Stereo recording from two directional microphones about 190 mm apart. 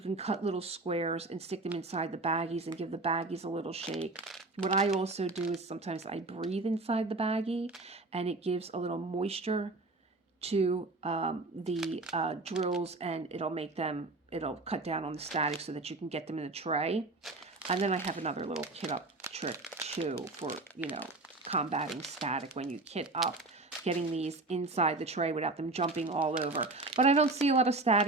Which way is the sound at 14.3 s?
30° right (ahead or behind).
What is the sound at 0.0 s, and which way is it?
Speech, 35° right (ahead or behind).